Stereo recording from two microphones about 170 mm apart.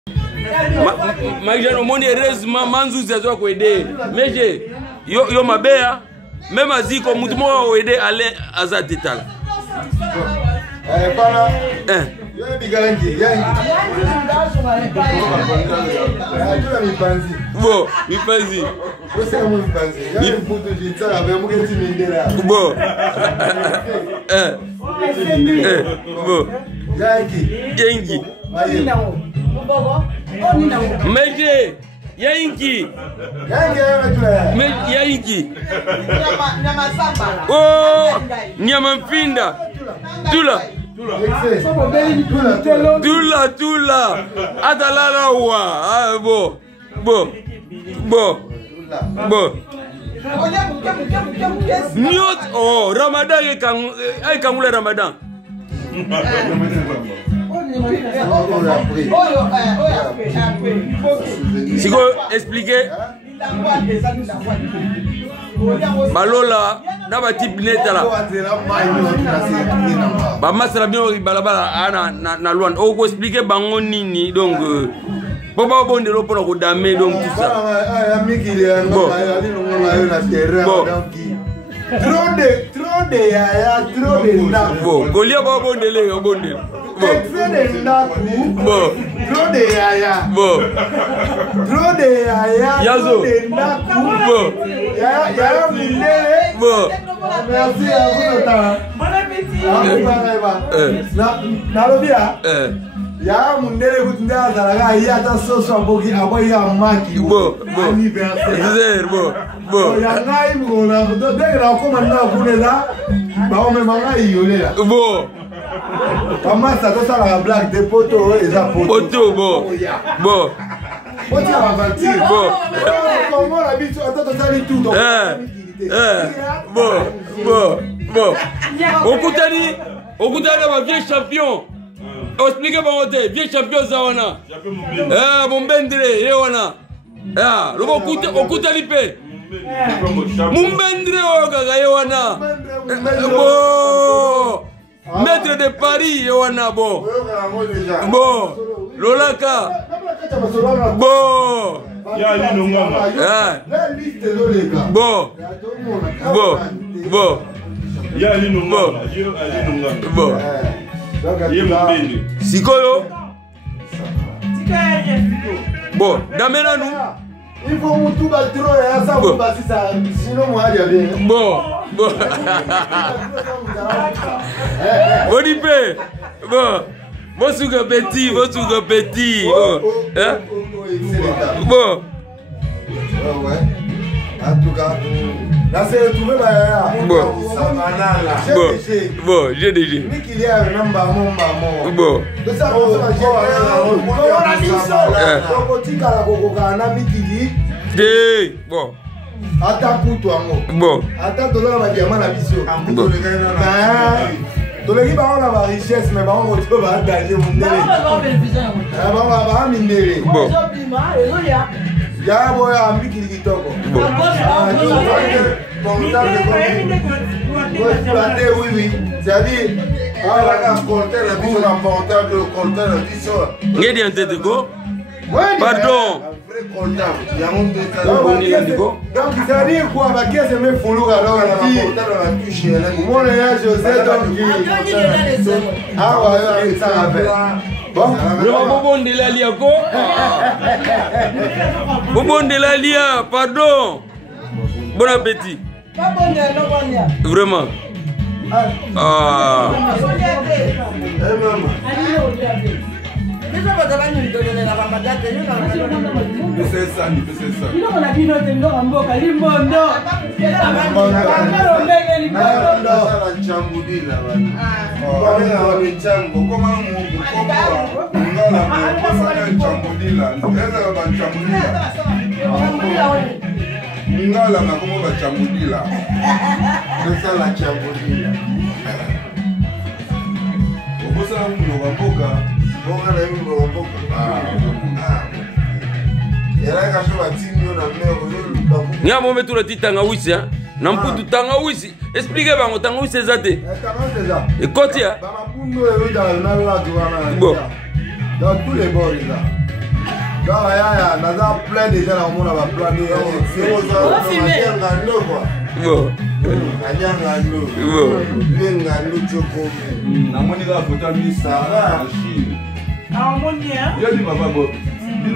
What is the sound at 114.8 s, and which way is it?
A man's voice, 25° right (ahead or behind).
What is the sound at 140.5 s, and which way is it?
A man's voice, 25° right (ahead or behind).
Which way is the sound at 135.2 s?
25° right (ahead or behind).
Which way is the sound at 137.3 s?
20° right (ahead or behind).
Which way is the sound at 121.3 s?
10° left (ahead or behind).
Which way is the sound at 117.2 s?
5° left (ahead or behind).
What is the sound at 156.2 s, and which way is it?
Speech, 10° right (ahead or behind).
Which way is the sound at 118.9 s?
5° right (ahead or behind).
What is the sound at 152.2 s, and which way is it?
A man's voice, 45° left (ahead or behind).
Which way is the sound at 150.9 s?
15° right (ahead or behind).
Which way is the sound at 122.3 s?
10° right (ahead or behind).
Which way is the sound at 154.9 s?
15° right (ahead or behind).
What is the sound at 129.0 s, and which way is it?
A man's voice, 20° right (ahead or behind).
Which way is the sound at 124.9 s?
10° right (ahead or behind).